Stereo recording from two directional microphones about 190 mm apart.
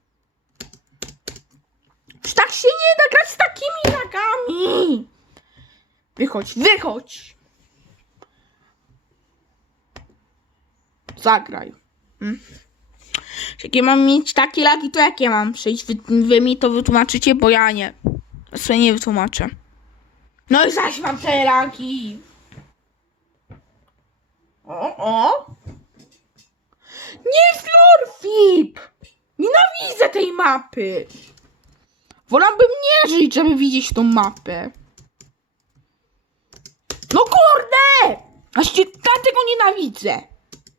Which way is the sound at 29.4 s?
40° right (ahead or behind).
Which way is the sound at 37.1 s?
30° right (ahead or behind).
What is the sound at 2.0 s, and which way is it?
A child's voice, 15° right (ahead or behind).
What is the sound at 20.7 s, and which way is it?
A woman's voice, 10° left (ahead or behind).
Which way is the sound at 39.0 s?
30° right (ahead or behind).